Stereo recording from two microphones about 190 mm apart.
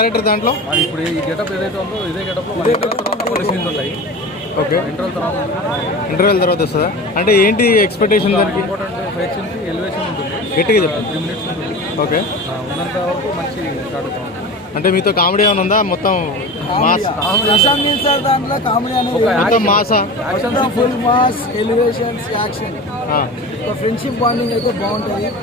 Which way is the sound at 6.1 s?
55° left (ahead or behind).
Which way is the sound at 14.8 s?
50° left (ahead or behind).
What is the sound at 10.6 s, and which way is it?
Speech, 55° left (ahead or behind).